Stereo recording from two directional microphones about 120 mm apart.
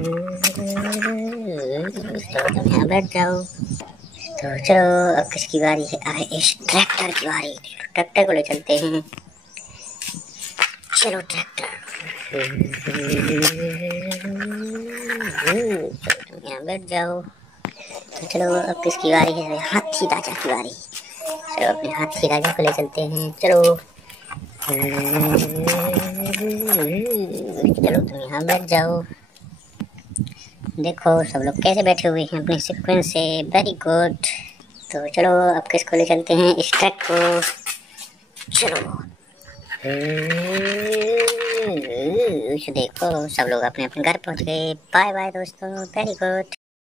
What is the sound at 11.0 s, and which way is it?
Speech, 5° left (ahead or behind).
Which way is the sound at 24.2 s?
25° right (ahead or behind).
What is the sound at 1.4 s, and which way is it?
Bird, 10° left (ahead or behind).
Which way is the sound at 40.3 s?
10° right (ahead or behind).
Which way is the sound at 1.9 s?
Centre (ahead or behind).